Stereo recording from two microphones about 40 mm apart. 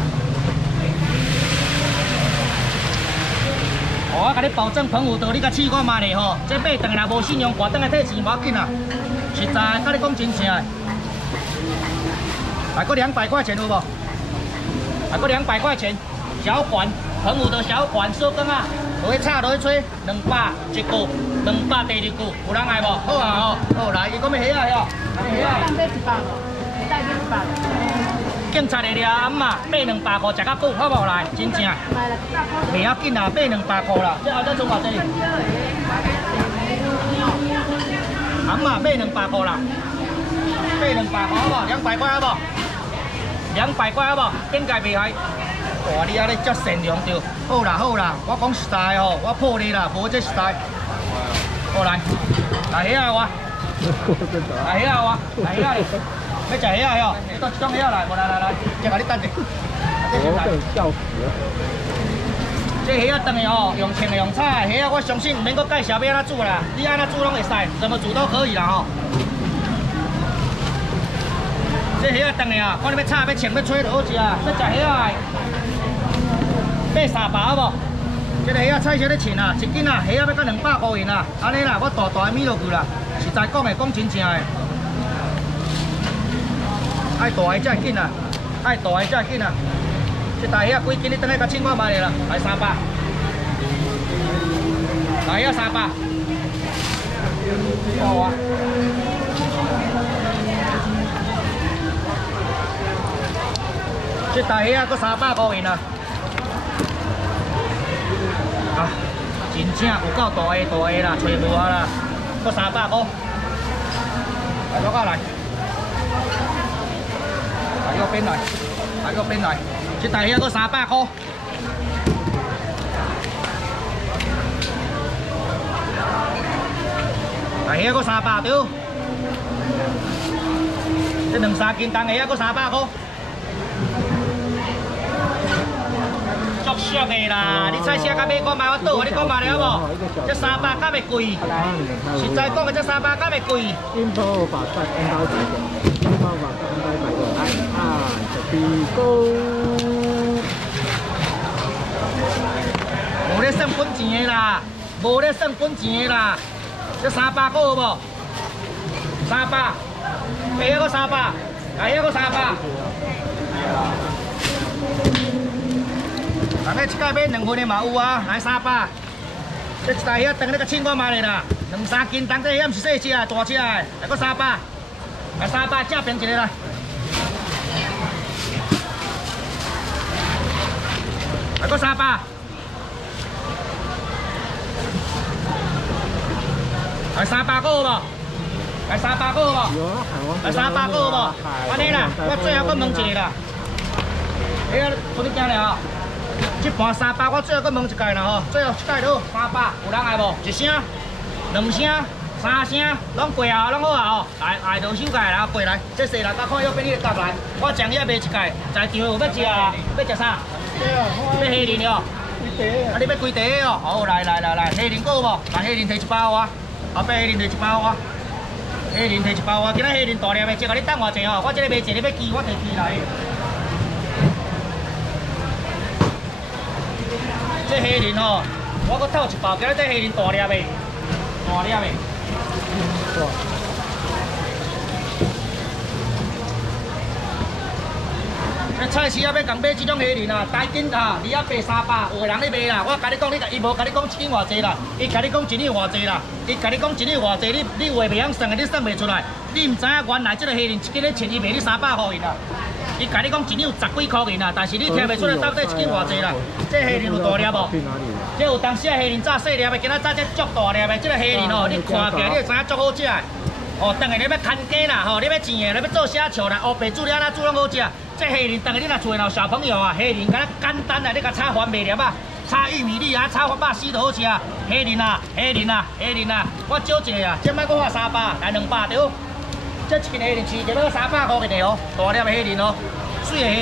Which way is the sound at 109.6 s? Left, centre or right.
Right.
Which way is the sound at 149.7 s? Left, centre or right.
Right.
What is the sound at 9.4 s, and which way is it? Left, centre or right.
Speech, right.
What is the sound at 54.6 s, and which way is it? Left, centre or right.
Speech, right.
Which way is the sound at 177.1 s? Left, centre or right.
Right.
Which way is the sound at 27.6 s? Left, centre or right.
Right.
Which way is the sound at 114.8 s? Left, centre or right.
Right.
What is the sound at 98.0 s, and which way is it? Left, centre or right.
Speech, right.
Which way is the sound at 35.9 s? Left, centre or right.
Right.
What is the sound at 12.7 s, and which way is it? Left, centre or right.
Speech, right.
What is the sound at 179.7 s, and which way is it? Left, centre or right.
Boat, centre.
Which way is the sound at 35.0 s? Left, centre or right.
Right.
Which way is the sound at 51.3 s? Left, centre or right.
Right.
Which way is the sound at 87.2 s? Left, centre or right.
Right.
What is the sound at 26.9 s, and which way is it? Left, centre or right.
Speech, right.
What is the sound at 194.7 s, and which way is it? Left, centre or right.
Speech, right.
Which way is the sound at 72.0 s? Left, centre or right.
Centre.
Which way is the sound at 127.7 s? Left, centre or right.
Right.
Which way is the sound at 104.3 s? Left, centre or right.
Right.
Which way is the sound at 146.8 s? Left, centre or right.
Right.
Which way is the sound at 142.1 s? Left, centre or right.
Right.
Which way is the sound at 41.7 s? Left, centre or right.
Centre.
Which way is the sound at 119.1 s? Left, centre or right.
Centre.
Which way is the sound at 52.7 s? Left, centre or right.
Centre.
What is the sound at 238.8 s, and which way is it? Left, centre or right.
Speech, centre.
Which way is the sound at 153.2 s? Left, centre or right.
Right.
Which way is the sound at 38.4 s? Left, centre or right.
Centre.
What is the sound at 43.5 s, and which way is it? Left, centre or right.
Speech, centre.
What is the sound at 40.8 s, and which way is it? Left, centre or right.
Speech, centre.